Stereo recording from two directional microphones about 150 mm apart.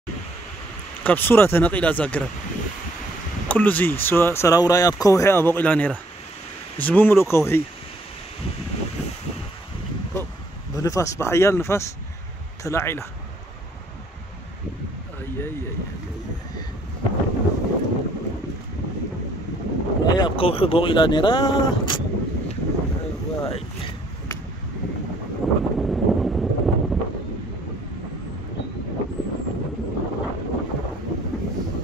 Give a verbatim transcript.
كاب صورة نقيلة زاقرب كل زي سراو راي أب كوحي أبوق إلى نيرة زبوم له كوحي بنفاس بحيال نفاس تلاعيله أي أي أي راي أب كوحي أبوق إلى نيرة واي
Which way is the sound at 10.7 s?
20° left (ahead or behind).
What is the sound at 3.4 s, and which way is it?
Speech, 10° left (ahead or behind).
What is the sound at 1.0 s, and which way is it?
Speech, 15° left (ahead or behind).